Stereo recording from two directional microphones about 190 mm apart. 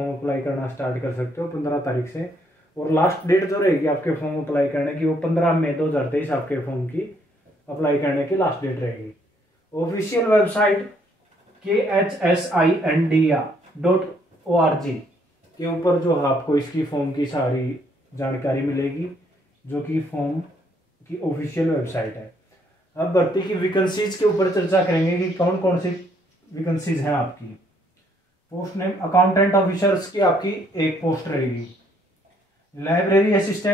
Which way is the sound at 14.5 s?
Centre (ahead or behind).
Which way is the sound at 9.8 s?
10° left (ahead or behind).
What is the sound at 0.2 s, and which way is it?
Speech, 10° left (ahead or behind).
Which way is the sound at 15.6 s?
20° left (ahead or behind).